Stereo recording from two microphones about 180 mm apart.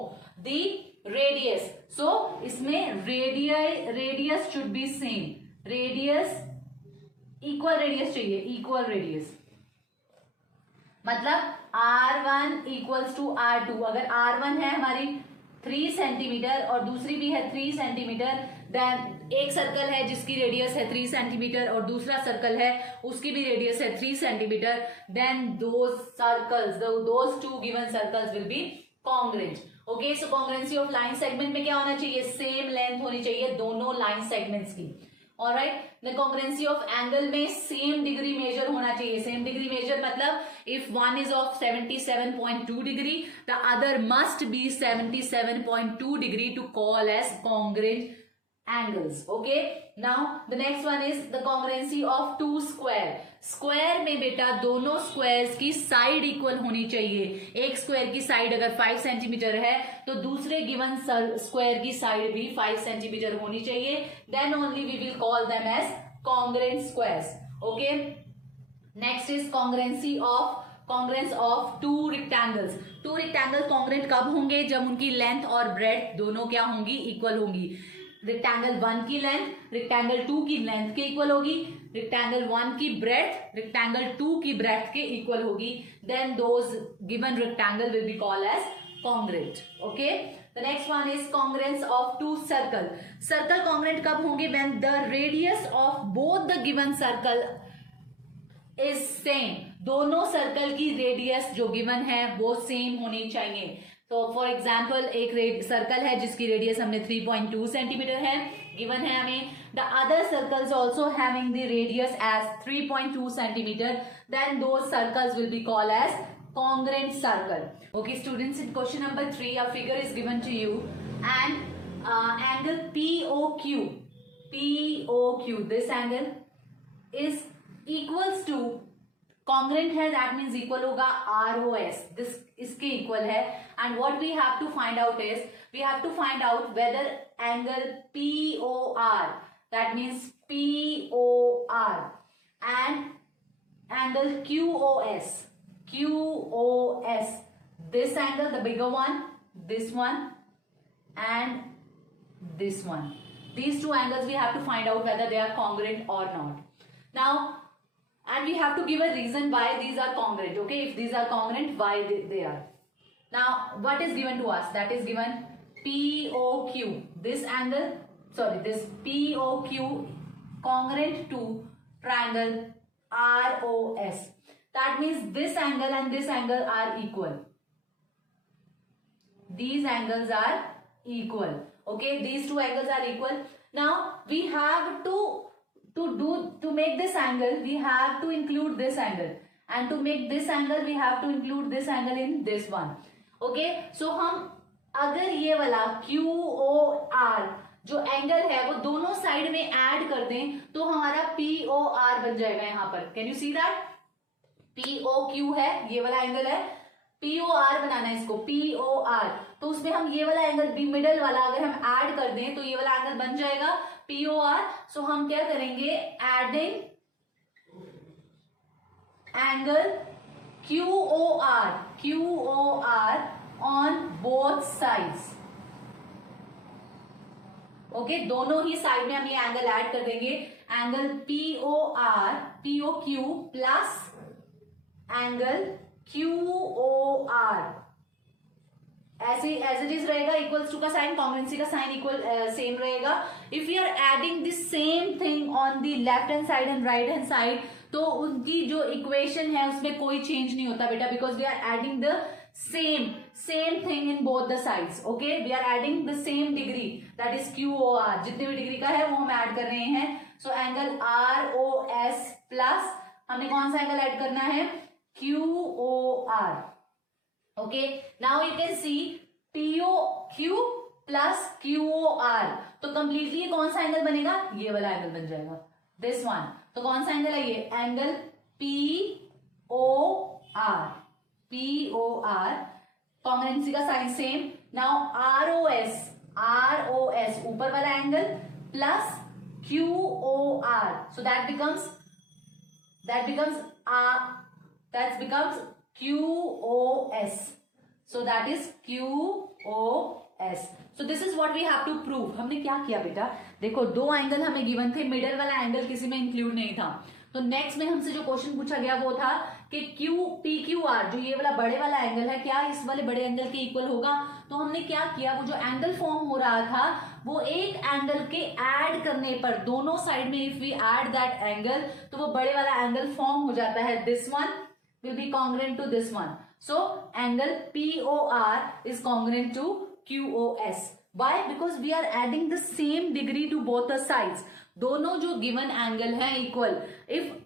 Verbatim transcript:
the radius. So इसमें radius radius should be same, radius equal radius चाहिए, equal radius मतलब are one equals to are to. अगर are one है हमारी three centimetre और दूसरी भी है थ्री सेंटीमीटर, देन एक सर्कल है जिसकी रेडियस है थ्री सेंटीमीटर और दूसरा सर्कल है उसकी भी रेडियस है three centimetre, then those circles those two given circles will be congruent. Okay, so congruency of line segment में क्या होना चाहिए, सेम लेंथ होनी चाहिए दोनों लाइन सेगमेंट्स की. Alright, the congruency of angle में सेम डिग्री मेजर होना चाहिए. सेम डिग्री मेजर मतलब if one is of seventy seven point two degree the other must be seventy seven point two degree to call as congruent angles. Okay, now the next one is the congruency of two square. Square में बेटा दोनों squares की side equal होनी चाहिए. एक square की side अगर five centimetre है तो दूसरे गिवन स्क्वायर की साइड भी फाइव सेंटीमीटर होनी चाहिए. Then only we will call them as congruent squares. Okay, next is congruency of congruence of two rectangles. To rectangle congruent कब होंगे, जब उनकी लेंथ और ब्रेड्थ दोनों क्या होंगी, इक्वल होंगी. रेक्टेंगल वन की लेंथ रेक्टेंगल टू की लेंथ के इक्वल होगी, रेक्टेंगल वन की ब्रेड्थ रेक्टेंगल टू की ब्रेड्थ के इक्वल होगी. Then those given rectangle will be called as congruent. Okay, the next one is congruence of two circle. Circle congruent कब होंगे, when the radius of both the given circle is same. दोनों circle की radius जो given है वो same होनी चाहिए. तो फॉर एग्जाम्पल एक सर्कल है जिसकी रेडियस हमने थ्री पॉइंट टू सेंटीमीटर है गिवन है हमें. The other circles also having the radius as three point two centimetre, then those circles will be called as congruent circle. Okay students, in question number three a figure is given to you and uh, angle P O Q P O Q this angle is equals to congruent है, that means equal होगा R O S, this इसके equal है. and what we have to find out is we have to find out whether angle P O R, that means P O R and angle Q O S Q O S, this angle, the bigger one, this one and this one, these two angles we have to find out whether they are congruent or not. Now and we have to give a reason why these are congruent. Okay, if these are congruent, why they, they are. Now what is given to us, that is given P O Q, this angle, sorry this P O Q congruent to triangle R O S. That means this angle and this angle are equal. These angles are equal. Okay, these two angles are equal. Now we have to to do to make this angle, we have to include this angle, and to make this angle we have to include this angle in this one. Okay, so हम अगर ये वाला Q O R जो angle है वो दोनों side में add कर दें तो हमारा P O R बन जाएगा यहाँ पर. Can you see that? P O Q है, ये वाला एंगल है, P O R बनाना है इसको, P O R. तो उसमें हम ये वाला एंगल बी मिडल वाला अगर हम ऐड कर दें तो ये वाला एंगल बन जाएगा P O R. सो हम क्या करेंगे, adding angle Q O R, Q O R on both sides. Okay okay, दोनों ही साइड में हम ये एंगल ऐड कर देंगे. Angle P O R, P O Q plus angle Q O R. ऐसे एज इट इज रहेगा, equals to का sign, congruency का साइन इक्वल सेम रहेगा. If you are adding this same thing on the left hand side and right hand side तो उनकी जो equation है उसमें कोई चेंज नहीं होता बेटा, because we are adding the same same thing in both the sides. Okay, we are adding the same degree, that is Q O R. जितने भी डिग्री का है वो हम ऐड कर रहे हैं. So angle R O S plus हमने कौन सा एंगल ऐड करना है, Q O R. Okay, now you can see P O Q plus Q O R. तो कंप्लीटली कौन सा एंगल बनेगा, ये वाला एंगल बन जाएगा, दिस वन. तो कौन सा एंगल है ये, angle P O R. P O R, congruency का sign same. Now R O S, R O S ऊपर वाला angle plus Q O R. So that becomes that becomes R that becomes Q O S. So that is Q O S. So this is what we have to prove. हमने क्या किया बेटा, देखो दो angle हमें given थे, middle वाला angle किसी में इंक्लूड नहीं था. तो नेक्स्ट में हमसे जो क्वेश्चन पूछा गया वो था कि Q P Q R जो ये वाला बड़े वाला एंगल है क्या इस वाले बड़े एंगल के इक्वल होगा. तो हमने क्या किया, वो जो एंगल फॉर्म हो रहा था वो एक एंगल के ऐड करने पर दोनों साइड में if we add that angle तो वो बड़े वाला एंगल फॉर्म हो जाता है. This one will be congruent to this one. So angle P O R is congruent to Q O S. Why? Because we are adding the same degree to both the sides. दोनों जो given angle है equal. If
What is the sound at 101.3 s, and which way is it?
A woman's voice, 55° right (ahead or behind).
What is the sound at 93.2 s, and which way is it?
A woman's voice, 60° right (ahead or behind).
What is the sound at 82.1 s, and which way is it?
A woman's voice, 50° right (ahead or behind).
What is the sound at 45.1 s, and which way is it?
A woman's voice, 75° right (ahead or behind).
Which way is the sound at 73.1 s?
65° right (ahead or behind).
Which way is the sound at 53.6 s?
45° right (ahead or behind).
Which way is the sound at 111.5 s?
Centre (ahead or behind).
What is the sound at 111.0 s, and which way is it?
A woman's voice, 15° right (ahead or behind).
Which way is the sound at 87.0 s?
65° right (ahead or behind).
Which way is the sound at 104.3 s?
40° right (ahead or behind).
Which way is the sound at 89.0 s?
45° right (ahead or behind).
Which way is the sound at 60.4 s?
30° right (ahead or behind).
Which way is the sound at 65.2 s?
20° right (ahead or behind).